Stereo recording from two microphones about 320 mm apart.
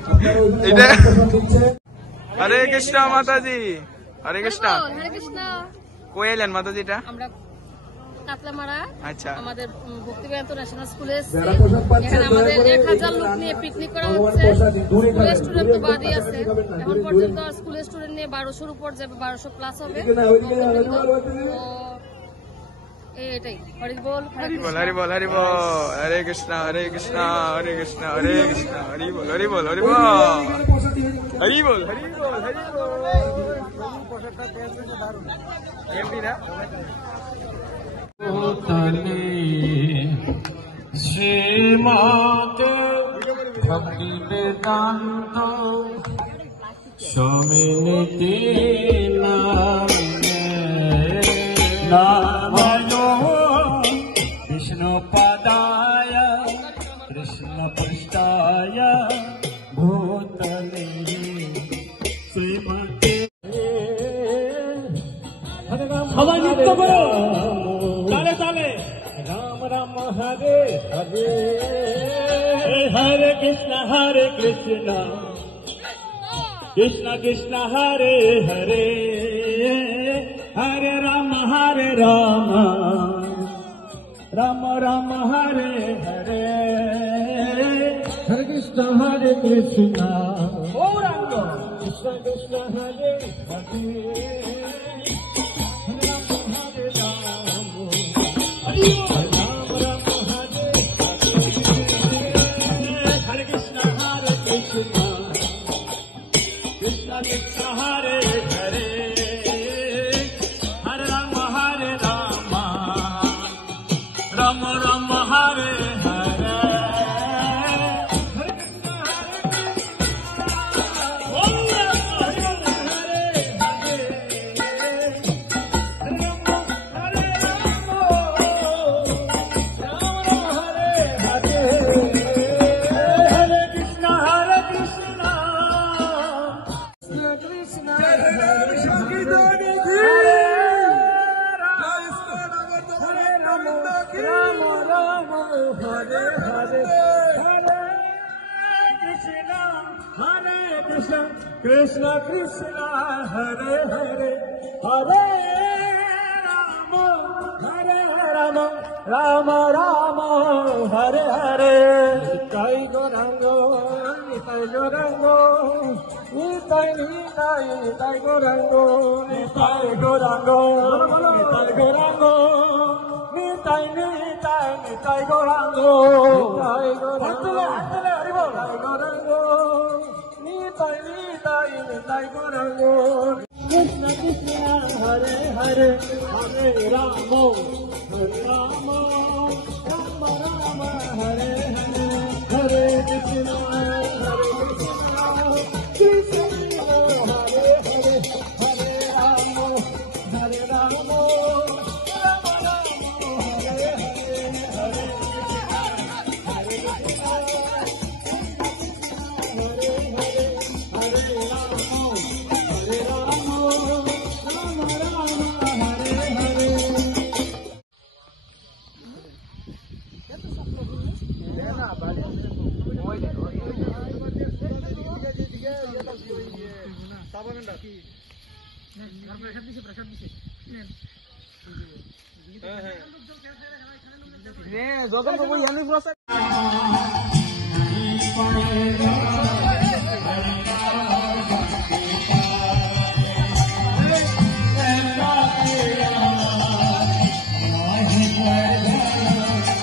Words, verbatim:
हरे कृष्ण माताजी हरे कृष्ण हरे कृष्ण কই এলেন মাতাজি এটা আমরা কাতলামারা আচ্ছা আমাদের ভক্তিবেদান্ত ন্যাশনাল স্কুলে এখানে আমাদের এক হাজার লোক নিয়ে পিকনিক করা হচ্ছে স্কুলের স্টুডেন্ট তো বাদই আছে এখন পর্যন্ত স্কুলের স্টুডেন্ট নিয়ে বারোশো এর উপর যাবে বারোশো প্লাস হবে এটাই হরি বল হরি বল হরি বল হরি বল হরে কৃষ্ণ হরে কৃষ্ণ হরে কৃষ্ণ হরে কৃষ্ণ হরি বল হরি বল হরি বল হরি বল হরি বল হরি বল পোশাকটা টেস্ট হচ্ছে দারুণ এমপি না শ্রীমদ ভক্তি বেদান্ত স্বামীতি নামো বিষ্ণু পদায় কৃষ্ণ পৃষ্ঠায় ভূতলে শ্রীমতে সবাই নৃত্য করো তালে তালে রাম রাম হরে হরে হরে কৃষ্ণ হরে কৃষ্ণ কৃষ্ণ কৃষ্ণ হরে হরে हरे राम हरे राम राम राम हरे हरे हरे कृष्ण हरे कृष्ण कृष्ण कृष्ण हरे हरे राम हरे राम राम राम हरे हरे कृष्ण हरे कृष्ण कृष्ण कृष्ण हरे हरे राम राम हरे हरे हरे कृष्ण हरे कृष्ण कृष्ण राम राम हरे हरे हरे कृष्ण हरे कृष्ण कृष्ण कृष्ण हरे हरे हरे राम हरे राम राम राम हरे हरे निताय गौरांग निताय गौरांग निताय निताय निताय गौरांग निताय गौरांग निताय गौरांग निताय निताय निताय गौरांग निताय गौरांग हरि बोल गौरांग निताय निताय निताय गौरांग कृष्ण कृष्ण हरे हरे हरे राम हरे राम राम राम हरे हरे हरे कृष्ण हरे कृष्ण कृष्ण हरे हरे हरे राम हरे राम যখন তো বই জানি প্রসাদ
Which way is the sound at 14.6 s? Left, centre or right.
Centre.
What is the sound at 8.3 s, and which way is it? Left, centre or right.
A man's voice, centre.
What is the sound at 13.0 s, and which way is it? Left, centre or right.
A man's voice, centre.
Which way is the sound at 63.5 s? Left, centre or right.
Centre.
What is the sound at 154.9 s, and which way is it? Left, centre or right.
Singing, centre.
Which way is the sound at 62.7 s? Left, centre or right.
Right.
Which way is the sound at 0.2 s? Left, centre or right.
Centre.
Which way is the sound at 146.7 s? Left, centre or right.
Right.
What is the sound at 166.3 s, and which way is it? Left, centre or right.
Speech, centre.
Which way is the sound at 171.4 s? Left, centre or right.
Left.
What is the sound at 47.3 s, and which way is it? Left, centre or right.
Mantra, right.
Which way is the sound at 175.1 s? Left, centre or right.
Centre.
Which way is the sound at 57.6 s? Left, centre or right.
Left.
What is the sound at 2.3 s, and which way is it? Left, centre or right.
A man's voice, centre.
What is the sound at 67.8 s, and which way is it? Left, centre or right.
Mantra, centre.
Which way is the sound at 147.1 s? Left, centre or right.
Centre.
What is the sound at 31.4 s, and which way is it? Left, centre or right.
Speech, centre.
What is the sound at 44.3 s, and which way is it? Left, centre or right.
Music, centre.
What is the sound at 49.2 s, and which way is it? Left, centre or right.
Music, centre.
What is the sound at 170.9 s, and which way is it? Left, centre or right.
Speech, left.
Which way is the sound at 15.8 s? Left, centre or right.
Centre.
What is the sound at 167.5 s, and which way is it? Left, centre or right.
Music, centre.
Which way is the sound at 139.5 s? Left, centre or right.
Centre.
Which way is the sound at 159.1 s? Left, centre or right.
Centre.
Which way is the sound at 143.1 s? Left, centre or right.
Centre.